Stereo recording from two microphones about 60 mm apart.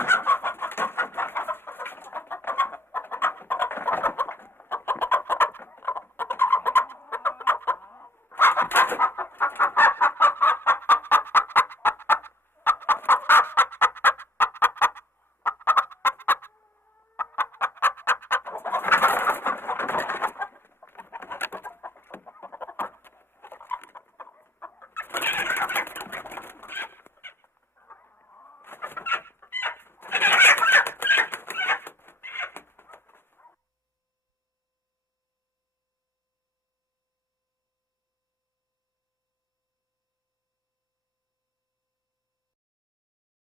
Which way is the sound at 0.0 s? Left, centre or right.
Left.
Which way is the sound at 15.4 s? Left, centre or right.
Left.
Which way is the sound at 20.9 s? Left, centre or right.
Left.